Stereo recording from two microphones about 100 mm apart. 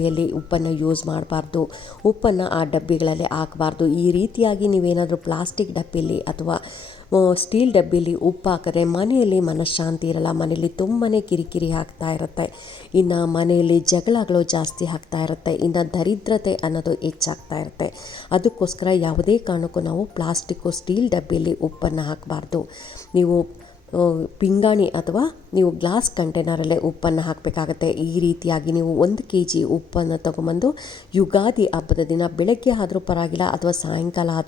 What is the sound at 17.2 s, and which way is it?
Speech, 50° left (ahead or behind).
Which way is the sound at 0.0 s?
60° left (ahead or behind).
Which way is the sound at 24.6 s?
60° left (ahead or behind).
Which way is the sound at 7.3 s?
70° left (ahead or behind).